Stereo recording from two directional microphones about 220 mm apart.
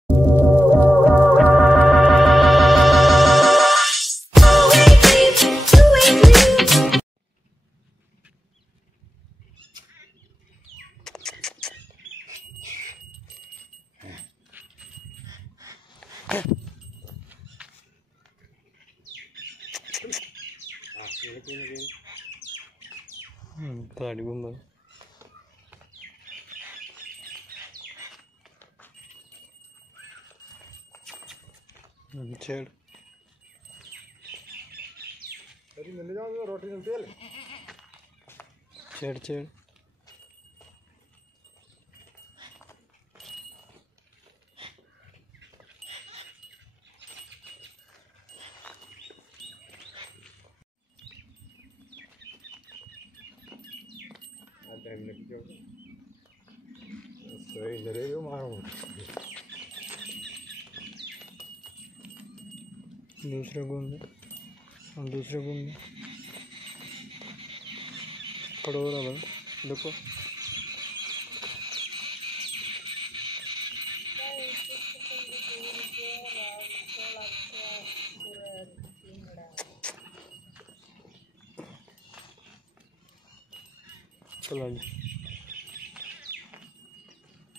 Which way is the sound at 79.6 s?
5° left (ahead or behind).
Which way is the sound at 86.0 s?
40° right (ahead or behind).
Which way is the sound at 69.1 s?
20° right (ahead or behind).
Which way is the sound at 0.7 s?
10° left (ahead or behind).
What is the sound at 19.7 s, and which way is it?
Bird, centre (ahead or behind).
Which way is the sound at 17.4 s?
55° right (ahead or behind).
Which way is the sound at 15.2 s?
15° right (ahead or behind).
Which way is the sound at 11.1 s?
5° left (ahead or behind).